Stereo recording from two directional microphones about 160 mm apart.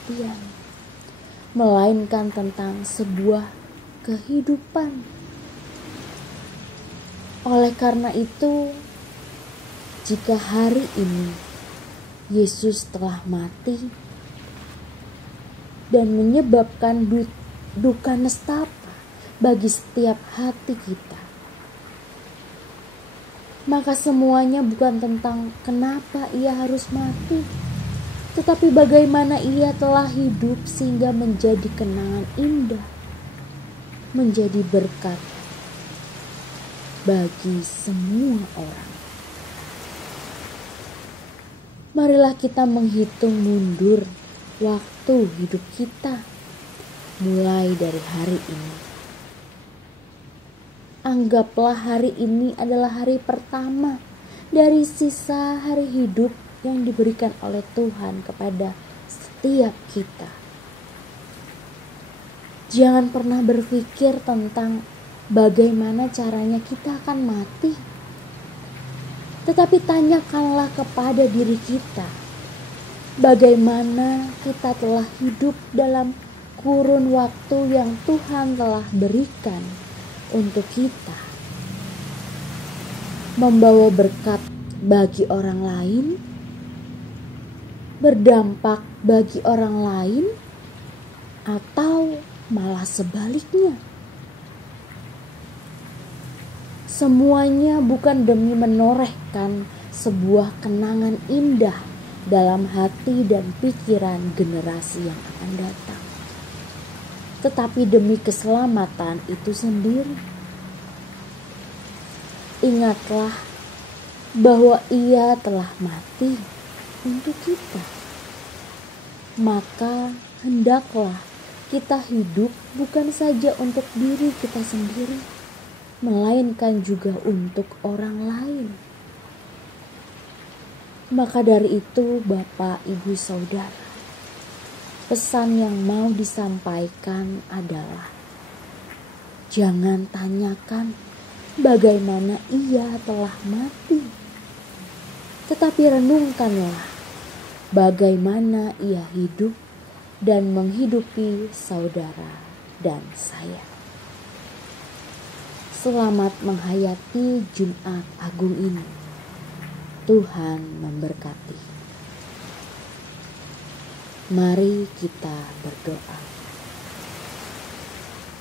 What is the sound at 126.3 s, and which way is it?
Speech, 25° left (ahead or behind).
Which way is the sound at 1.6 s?
25° left (ahead or behind).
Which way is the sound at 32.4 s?
60° left (ahead or behind).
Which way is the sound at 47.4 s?
25° left (ahead or behind).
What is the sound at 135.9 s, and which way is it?
Speech, 30° left (ahead or behind).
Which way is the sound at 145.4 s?
25° left (ahead or behind).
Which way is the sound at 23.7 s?
25° left (ahead or behind).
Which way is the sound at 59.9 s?
25° left (ahead or behind).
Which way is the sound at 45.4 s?
25° left (ahead or behind).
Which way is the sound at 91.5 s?
25° left (ahead or behind).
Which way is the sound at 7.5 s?
25° left (ahead or behind).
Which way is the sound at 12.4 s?
25° left (ahead or behind).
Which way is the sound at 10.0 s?
25° left (ahead or behind).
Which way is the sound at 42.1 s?
25° left (ahead or behind).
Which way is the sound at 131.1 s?
30° left (ahead or behind).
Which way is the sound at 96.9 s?
25° left (ahead or behind).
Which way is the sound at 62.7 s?
25° left (ahead or behind).